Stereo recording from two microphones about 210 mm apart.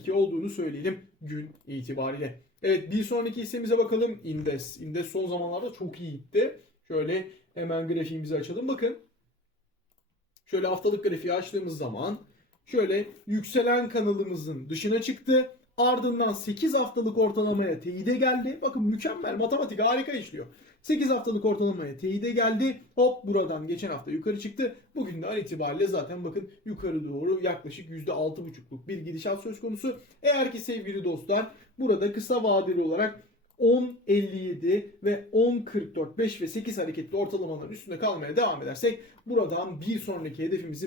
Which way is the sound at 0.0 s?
40° left (ahead or behind).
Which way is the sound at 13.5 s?
45° left (ahead or behind).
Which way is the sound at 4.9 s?
45° left (ahead or behind).